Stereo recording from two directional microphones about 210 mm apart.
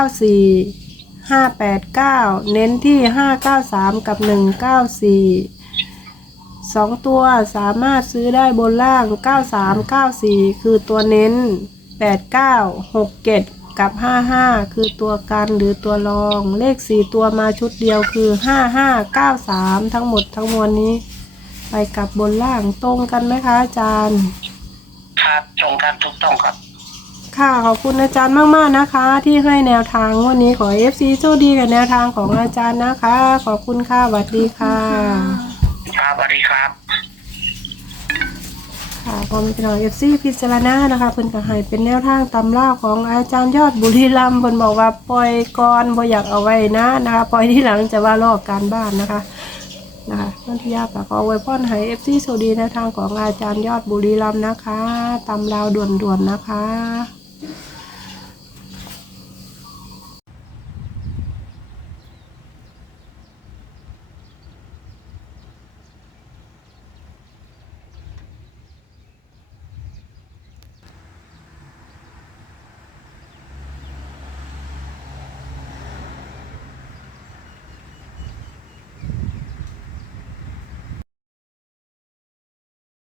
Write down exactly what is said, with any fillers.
สี่ห้าแปดเก้าเน้นที่ห้าเก้าสามกับหนึ่งเก้าสี่สองตัวสามารถซื้อได้บนล่างเก้าสามเก้าสี่คือตัวเน้นแปดเก้าหกเจ็ดกับห้าห้าคือตัวกันหรือตัวรองเลขสี่ตัวมาชุดเดียวคือห้าห้าเก้าสามทั้งหมดทั้งมวลนี้ไปกับบนล่างตรงกันไหมคะอาจารย์ครับตรงกันถูกต้องครับค่ะขอบคุณอาจารย์มากๆนะคะที่ให้แนวทางวันนี้ขอ เอฟ ซี โชคดีกับแนวทางของอาจารย์นะคะขอบคุณค่ะสวัสดีค่ะครับสวัสดีครับค่ะพอมีพี่น้อง เอฟ ซี พิจารณานะคะเพิ่นก็ให้เป็นแนวทางตำราของอาจารย์ยอดบุรีรัมย์เพิ่นบอกว่าปล่อยก่อนบ่อยากเอาไว้นะนะคะปล่อยที่หลังจะว่าลอกการบ้านนะคะนะคะต้นที่ยากแต่ขอไว้พ่อนให้ เอฟ ซี โชคดีแนวทางของอาจารย์ยอดบุรีรัมย์นะคะตำราด่วนๆนะคะ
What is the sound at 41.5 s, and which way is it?
Speech, 15° left (ahead or behind).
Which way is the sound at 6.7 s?
5° left (ahead or behind).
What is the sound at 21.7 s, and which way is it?
Speech, 5° left (ahead or behind).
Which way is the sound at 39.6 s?
15° left (ahead or behind).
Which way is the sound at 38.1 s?
55° right (ahead or behind).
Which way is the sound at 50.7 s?
5° left (ahead or behind).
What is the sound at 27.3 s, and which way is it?
Speech, centre (ahead or behind).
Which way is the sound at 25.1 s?
50° right (ahead or behind).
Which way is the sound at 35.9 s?
55° right (ahead or behind).